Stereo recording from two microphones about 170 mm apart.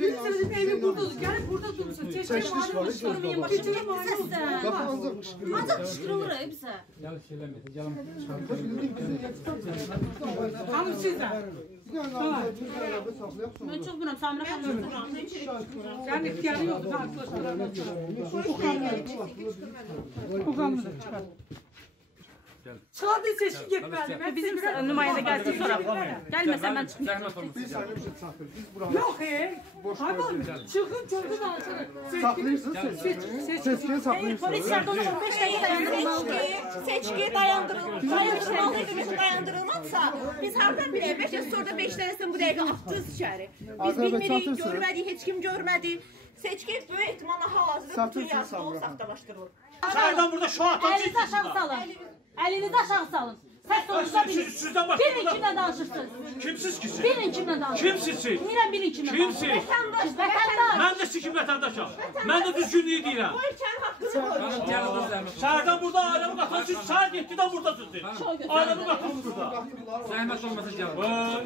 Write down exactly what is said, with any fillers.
Evi burada olur. Gelip burada durursun. Çeşme mağara ışıklarımaya başlayalım. Ancak ışıkırılır hepsi. Yanlış söylemedi. Yalan çıkartıyor. Hanım sizden. Ben çok bilmem. Samira Hanım'ın duramda içeri çıkıyorum. Sen de geliyordu. O kanlı da çıkar. Sadece seçim gitmeli. Bizim numayende gelsin sonra. Gelmesen ben çıkmayayım. Yok he. Hayır. Çıkın çocuğun altına. Saklıyorsun seçkiyi. Seçkiyi saklıyorsun. Polis şartı on beş dakika dayandırılmalı. Seçkiyi dayandırılmalı. Dayandırılmalıydı bizim dayandırılmazsa. Biz hardan bile beş yıl sonra beş tanesini bu dəqiqə atdınız içeri. Biz bilmirik, görmədik, heç kim görmədi. Seçki böyük ehtimalla hal-hazırda bütün yazıda o saxtalaşdırılır. Çaydan burada şu atan elinizi aşağı salın. Elinizi aşağı salın. Ses sonuçta bilin. Bilin kimle danışırsınız. Kimsiz ki siz? Bilin kimle danışırsınız. Kimsiz siz? Nirəm bilin kimle danışırsınız. Kimsiz? Vətəndaş. Mən də sikim vətəndaşam. Mən də düzgünlüyü deyirəm. Bu ülkenin haqqını koyur. Şəhərdən burada ailəmi qatın. Siz şəhər getdidən buradasınız. Ailəmi qatın burada. Zəhmət olmasa gəlin.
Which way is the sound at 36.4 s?
40° right (ahead or behind).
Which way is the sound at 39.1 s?
45° right (ahead or behind).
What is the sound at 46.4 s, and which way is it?
A woman's voice, 50° right (ahead or behind).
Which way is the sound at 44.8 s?
70° right (ahead or behind).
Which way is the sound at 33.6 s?
10° right (ahead or behind).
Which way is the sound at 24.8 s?
5° right (ahead or behind).